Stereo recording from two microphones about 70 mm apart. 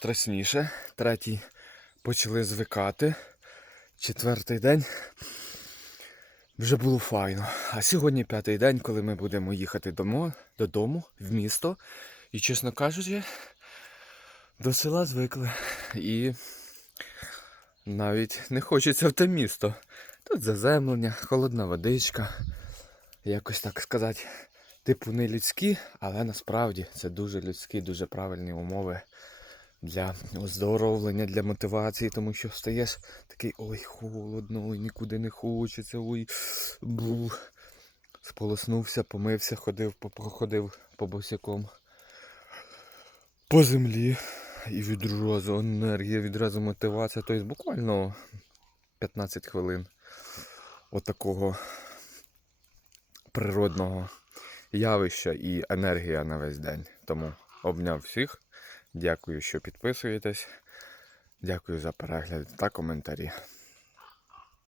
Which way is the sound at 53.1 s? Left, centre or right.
Left.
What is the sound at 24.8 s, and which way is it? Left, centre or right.
Speech, left.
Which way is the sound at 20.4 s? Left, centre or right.
Left.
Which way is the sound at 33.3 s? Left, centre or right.
Left.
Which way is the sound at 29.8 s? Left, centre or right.
Left.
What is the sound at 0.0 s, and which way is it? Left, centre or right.
Speech, centre.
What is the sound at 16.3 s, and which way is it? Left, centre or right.
Speech, left.